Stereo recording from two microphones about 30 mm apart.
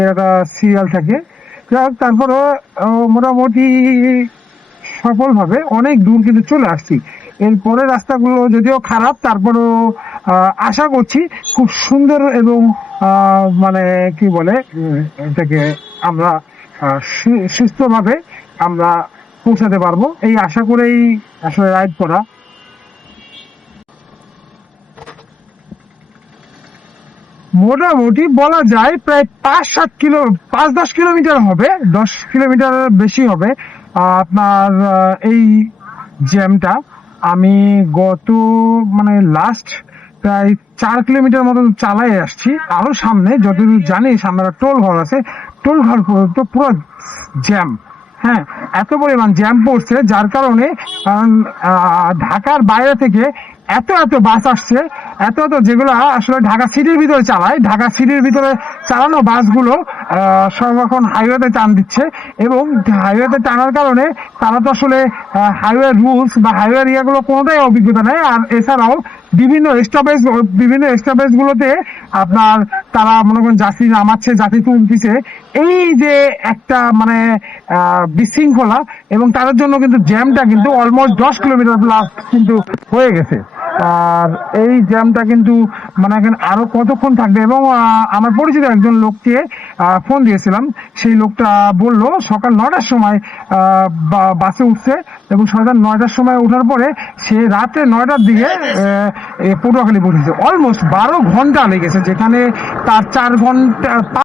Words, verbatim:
একটা সিরিয়াল থাকে। যাক তারপরে মোটামুটি সফলভাবে অনেক দূর কিন্তু চলে আসছি। এরপরে রাস্তাগুলো যদিও খারাপ, তারপরেও আশা করছি খুব সুন্দর এবং মানে কি বলে এটাকে আমরা সুস্থভাবে আমরা পৌঁছাতে পারবো, এই আশা করেই আসলে রাইড করা। মোটামুটি বলা যায় প্রায় পাঁচ সাত কিলো পাঁচ দশ কিলোমিটার হবে, দশ কিলোমিটার বেশি হবে আপনার এই জ্যামটা। আমি গত মানে লাস্ট প্রায় চার কিলোমিটার মতো চালাই আসছি। আরো সামনে যতদূর জানি সামনে টোল ঘর আছে, টোল ঘর তো পুরো জ্যাম। হ্যাঁ, এত পরিমাণ জ্যাম পড়ছে যার কারণে ঢাকার বাইরে থেকে এত এত বাস আসছে, এত এত যেগুলো আসলে ঢাকা সিটির ভিতরে চালায়, ঢাকা সিটির ভিতরে চালানো বাসগুলো সব এখন হাইওয়েতে টান দিচ্ছে। এবং হাইওয়েতে টানার কারণে তারা তো আসলে হাইওয়ে রুলস বা হাইওয়ে ইয়াগুলো কোনোটাই অভিজ্ঞতা নেই। আর এছাড়াও বিভিন্ন স্টপেজ বিভিন্ন স্টপেজ গুলোতে আপনার তারা মনে করেন যাত্রী নামাচ্ছে, যাত্রী তুলতেছে, এই যে একটা মানে বিশৃঙ্খলা, এবং তাদের জন্য কিন্তু জ্যামটা কিন্তু অলমোস্ট দশ কিলোমিটার প্লাস কিন্তু হয়ে গেছে। আর এই জ্যামটা কিন্তু মানে এখন আরো কতক্ষণ থাকবে। এবং আমার পরিচিত একজন লোককে ফোন দিয়েছিলাম, সেই লোকটা বললো সকাল নয়টার সময় বাসে উঠছে এবং সকাল নয়টার সময় ওঠার পরে সে রাতে নয়টার দিকে পটুয়াখালী পৌঁছেছে। অলমোস্ট বারো ঘন্টা লেগেছে, যেখানে তার চার ঘন্টা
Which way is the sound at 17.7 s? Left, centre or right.
Centre.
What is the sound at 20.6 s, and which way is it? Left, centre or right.
Music, centre.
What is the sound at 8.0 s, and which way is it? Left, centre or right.
Speech, centre.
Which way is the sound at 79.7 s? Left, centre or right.
Centre.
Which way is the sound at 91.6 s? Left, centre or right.
Centre.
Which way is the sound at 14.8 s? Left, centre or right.
Centre.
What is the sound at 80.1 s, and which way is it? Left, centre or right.
A man's voice, centre.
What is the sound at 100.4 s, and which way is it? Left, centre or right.
A man's voice, centre.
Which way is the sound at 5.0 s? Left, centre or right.
Centre.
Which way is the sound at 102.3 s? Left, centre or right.
Right.